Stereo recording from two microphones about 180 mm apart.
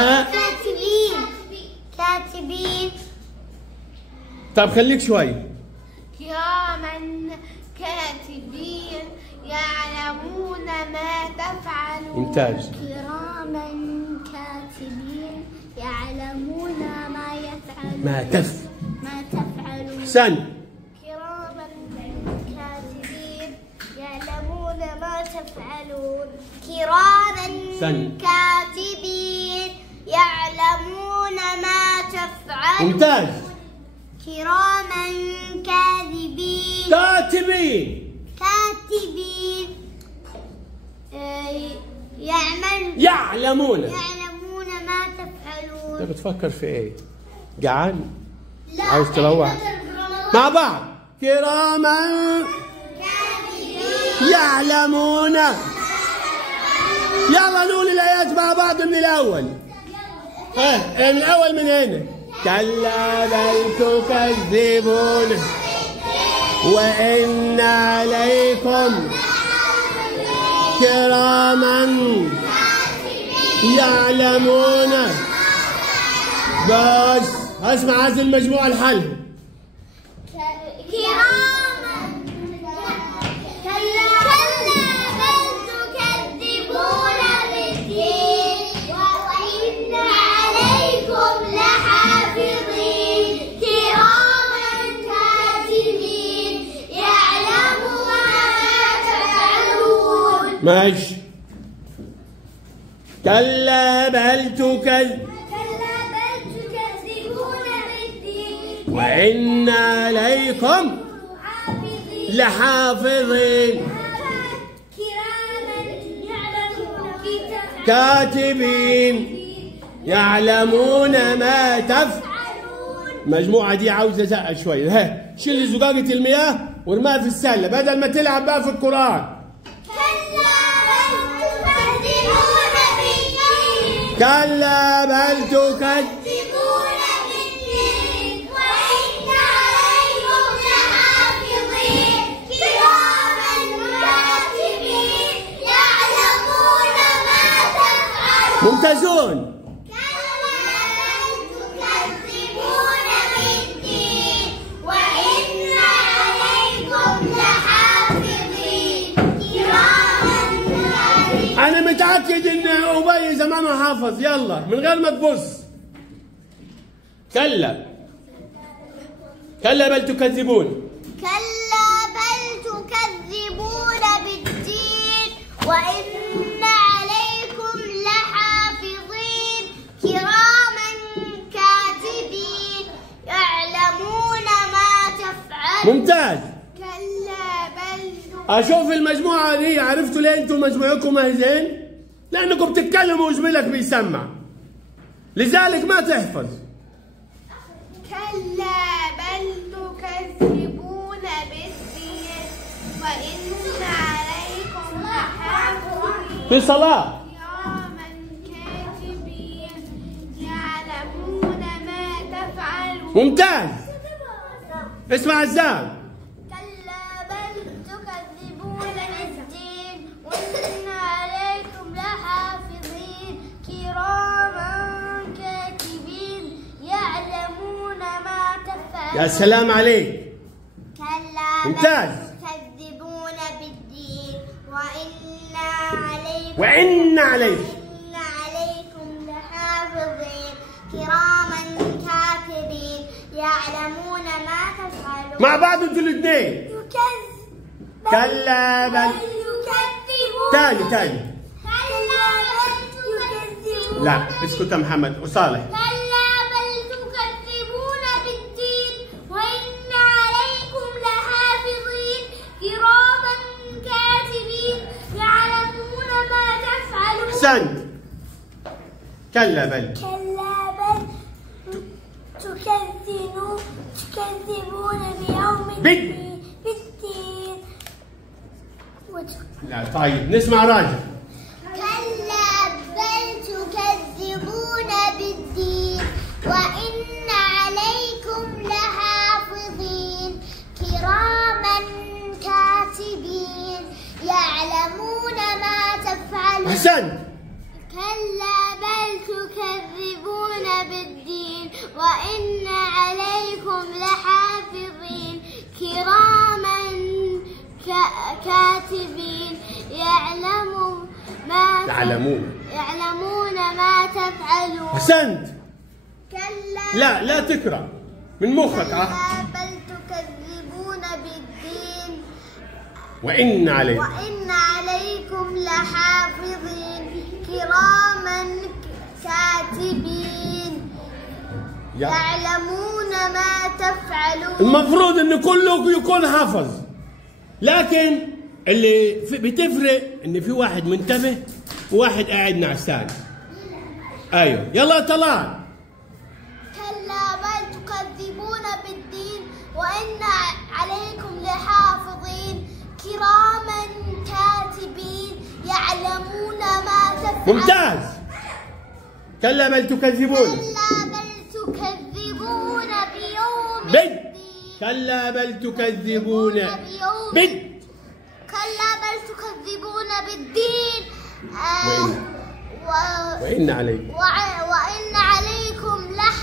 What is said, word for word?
كاتبين كاتبين. طب خليك شوي. كراما كاتبين يعلمون ما تفعلون. ممتاز. كراما كاتبين يعلمون ما يفعلون. ما تف ما تفعلون. احسن. كراما كاتبين يعلمون ما تفعلون. كراما كاتبين يعلمون ما تفعلون. ممتاز. كراما كاذبين كاتبين كاتبين يعمل يعلمون يعلمون ما تفعلون. انت بتفكر في ايه؟ جعان؟ لا عاوز تروح؟ مع بعض. كراما كاتبين يعلمون. يلا نقول الايات مع بعض من الاول. ها من الاول من هنا. كلا بل تكذبون وإن عليكم كراما يعلمون. بس اسمع هذه المجموعة الحل. كراما كلا بل تكذبون بالدين وإن عليكم لحافظين كراما كاتبين يعلمون ما تفعلون. ماشي. كلا بل تكذبون وإن عليكم لحافظين كراما كاتبين يعلمون ما تفعلون. المجموعة دي عاوزة زقة شوية. ها شيل زجاجة المياه وارميها في السلة بدل ما تلعب بقى في القرآن. كلا بل تكذبون بالدين وإن عليكم لحافظين كراما كاتبين يعلمون ما تفعلون. ممتازون. أنا متأكد إن أبي زمانه حافظ. يلا من غير ما تبص. كلا كلا بل تكذبون. كلا بل تكذبون بالدين وإن عليكم لحافظين كراما كاتبين يعلمون ما تفعلون. ممتاز. أشوف المجموعة دي عرفتوا ليه أنتم مجموعكم مهزين؟ لأنكم بتتكلموا وزميلك بيسمع. لذلك ما تحفظ. كلا بل تكذبون بالدين وإن عليكم لحافظين في صلاة كراما كاتبين يعلمون ما تفعلون. ممتاز. اسمع عزام. كلا بل تكذبون بالدين وإن عليكم لحافظين كراما كاتبين يعلمون ما تفعلون. يا سلام عليك. كلا ممتاز. تكذبون بالدين وإن عليكم وإن عليكم وإن عليكم لحافظين كراما كاتبين يعلمون ما تفعلون. مع بعض انتوا الاثنين. يكذب. كلا بل يكذبون. تاني تاني. كلا بل يكذبون. لا اسكت يا محمد وصالح. كلا بل تكذبون بالدين وإن عليكم لحافظين كراما كاتبين يعلمون ما تفعلون. أحسنت. كلا بل. كلا بل تكذبون تكذبون بيوم الدين بالدين. لا طيب نسمع راجع. كلا بل تكذبون بالدين وإن عليكم لحافظين كراما كاتبين يعلمون ما تفعلون. أحسنت. كلا بل تكذبون بالدين وإن عليكم لحافظين كراما كاتبين يعلمون ما يعلمون يعلمون ما تفعلون. أحسنت. كلا لا لا تكره من مخك. كلا بل تكذبون بالدين وإن عليكم وإن عليكم لحافظين كراما كاتبين يعلمون ما تفعلون. المفروض ان كله يكون حافظ، لكن اللي بتفرق ان في واحد منتبه وواحد قاعد نعسان. ايوه يلا طلال. كلا بل تكذبون بالدين وإن عليكم لحافظين كراما كاتبين يعلمون ما تفعلون. ممتاز. كلا بل تكذبون. كلا بل تكذبون بيوم الدين. كلا بل تكذبون بال كلا بل تكذبون بالدين آه وإن, و... وإن عليكم وإن عليكم لحافظين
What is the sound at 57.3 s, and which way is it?
Speech, 25° right (ahead or behind).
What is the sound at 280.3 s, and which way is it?
A man's voice, 30° left (ahead or behind).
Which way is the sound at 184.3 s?
Centre (ahead or behind).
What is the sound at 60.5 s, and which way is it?
Speech, 30° right (ahead or behind).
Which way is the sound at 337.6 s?
45° left (ahead or behind).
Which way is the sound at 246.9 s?
Centre (ahead or behind).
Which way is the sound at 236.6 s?
10° left (ahead or behind).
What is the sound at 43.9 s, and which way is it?
Child singing, 5° left (ahead or behind).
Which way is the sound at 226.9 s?
5° left (ahead or behind).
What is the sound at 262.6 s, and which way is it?
Child singing, 10° left (ahead or behind).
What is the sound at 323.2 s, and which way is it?
A man's voice, 20° left (ahead or behind).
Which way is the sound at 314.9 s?
20° left (ahead or behind).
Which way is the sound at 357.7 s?
35° left (ahead or behind).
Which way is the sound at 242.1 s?
10° left (ahead or behind).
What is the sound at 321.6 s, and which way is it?
Child singing, centre (ahead or behind).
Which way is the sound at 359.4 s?
25° left (ahead or behind).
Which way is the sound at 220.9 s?
5° left (ahead or behind).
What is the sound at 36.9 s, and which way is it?
Speech, 15° right (ahead or behind).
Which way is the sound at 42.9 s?
15° right (ahead or behind).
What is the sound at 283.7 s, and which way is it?
Child singing, 5° left (ahead or behind).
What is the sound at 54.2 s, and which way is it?
Speech, 20° right (ahead or behind).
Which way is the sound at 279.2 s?
20° left (ahead or behind).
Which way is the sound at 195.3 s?
10° right (ahead or behind).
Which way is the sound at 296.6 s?
20° left (ahead or behind).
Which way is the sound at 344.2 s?
45° left (ahead or behind).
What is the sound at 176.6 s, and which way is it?
Child singing, 10° left (ahead or behind).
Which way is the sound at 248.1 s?
10° left (ahead or behind).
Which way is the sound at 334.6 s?
25° left (ahead or behind).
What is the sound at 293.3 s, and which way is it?
Child singing, centre (ahead or behind).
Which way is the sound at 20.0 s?
15° right (ahead or behind).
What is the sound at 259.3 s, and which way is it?
Child singing, 5° left (ahead or behind).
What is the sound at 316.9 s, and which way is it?
A man's voice, 20° left (ahead or behind).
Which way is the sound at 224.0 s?
5° left (ahead or behind).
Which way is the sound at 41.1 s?
Centre (ahead or behind).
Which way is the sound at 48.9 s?
10° right (ahead or behind).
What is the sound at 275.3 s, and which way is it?
Music, 10° left (ahead or behind).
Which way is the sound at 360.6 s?
Centre (ahead or behind).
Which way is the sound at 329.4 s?
Centre (ahead or behind).